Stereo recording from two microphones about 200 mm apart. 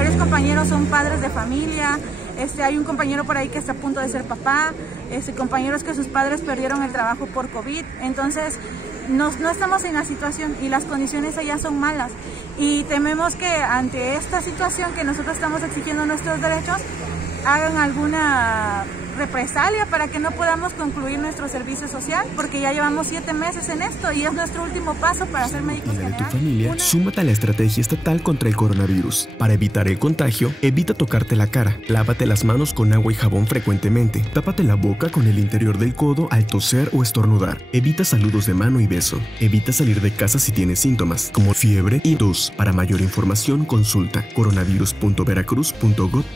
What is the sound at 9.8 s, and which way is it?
Speech, 10° left (ahead or behind).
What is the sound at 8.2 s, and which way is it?
Speech, 5° left (ahead or behind).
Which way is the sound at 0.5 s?
10° left (ahead or behind).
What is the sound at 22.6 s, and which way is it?
Speech, 5° left (ahead or behind).